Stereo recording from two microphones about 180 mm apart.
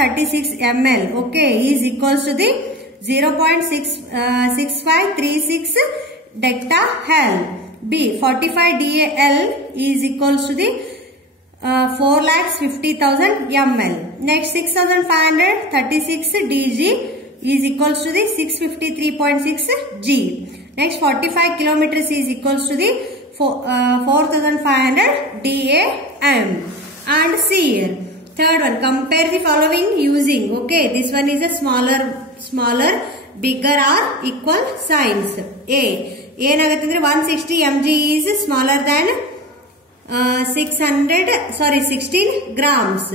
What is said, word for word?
thirty-six milliliters, okay, is equals to the zero point six five three six decahel. B, forty-five D A L is equals to the uh, four lakhs fifty thousand milliliters. Next, six thousand five hundred thirty-six D G is equals to the six hundred fifty-three point six G. Next, forty-five kilometers is equals to the four thousand five hundred D A M. And see here, third one, compare the following using, okay, this one is a smaller, smaller, bigger or equal signs. A, one hundred sixty milligrams is smaller than uh, six hundred, sorry, sixteen grams.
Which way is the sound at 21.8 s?
65° right (ahead or behind).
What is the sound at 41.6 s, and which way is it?
A woman's voice, 65° right (ahead or behind).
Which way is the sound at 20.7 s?
70° right (ahead or behind).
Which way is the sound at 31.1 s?
60° right (ahead or behind).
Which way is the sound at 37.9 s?
60° right (ahead or behind).